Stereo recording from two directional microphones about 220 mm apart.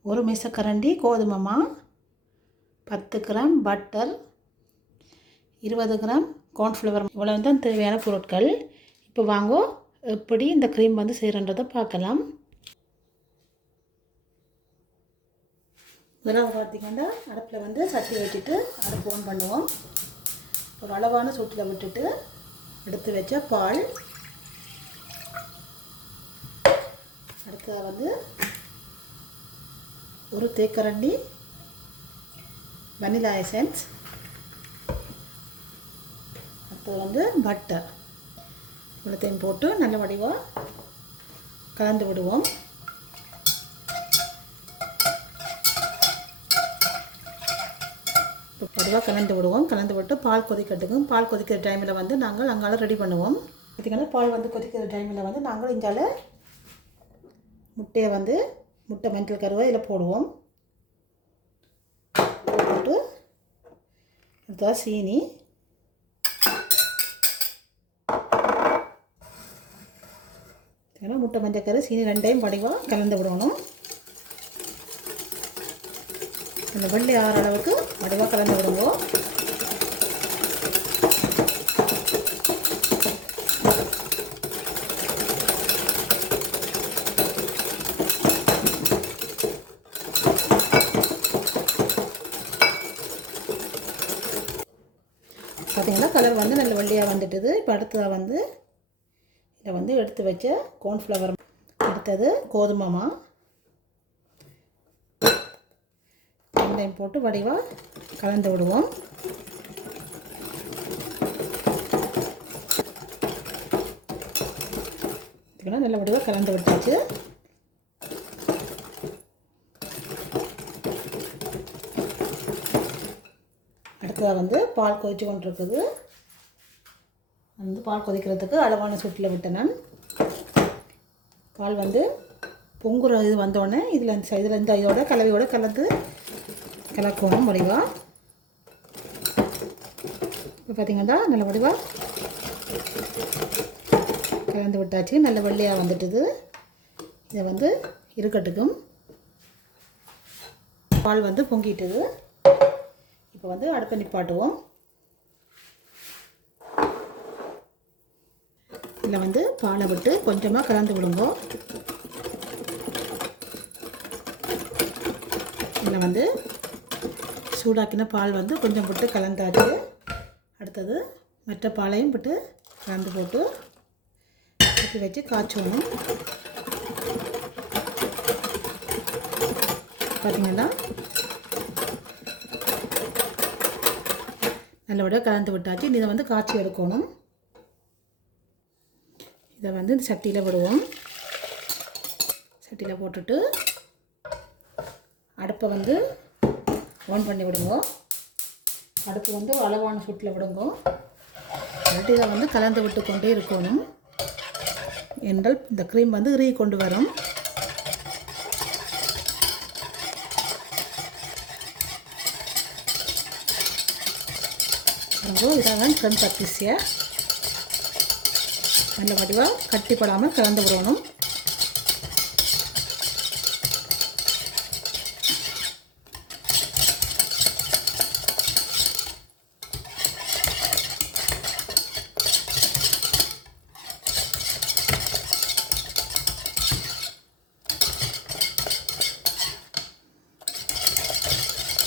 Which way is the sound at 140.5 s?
40° right (ahead or behind).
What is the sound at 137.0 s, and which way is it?
A woman's voice, 40° right (ahead or behind).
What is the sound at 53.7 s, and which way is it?
A woman's voice, 40° right (ahead or behind).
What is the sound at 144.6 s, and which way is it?
A woman's voice, 40° right (ahead or behind).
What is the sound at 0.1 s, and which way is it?
Speech, 5° left (ahead or behind).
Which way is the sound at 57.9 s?
35° right (ahead or behind).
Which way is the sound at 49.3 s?
45° right (ahead or behind).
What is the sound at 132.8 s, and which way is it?
A woman's voice, 30° right (ahead or behind).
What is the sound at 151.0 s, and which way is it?
Speech, 45° right (ahead or behind).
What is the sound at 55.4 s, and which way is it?
Speech, 15° right (ahead or behind).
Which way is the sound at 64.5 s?
30° right (ahead or behind).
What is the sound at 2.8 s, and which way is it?
Speech, centre (ahead or behind).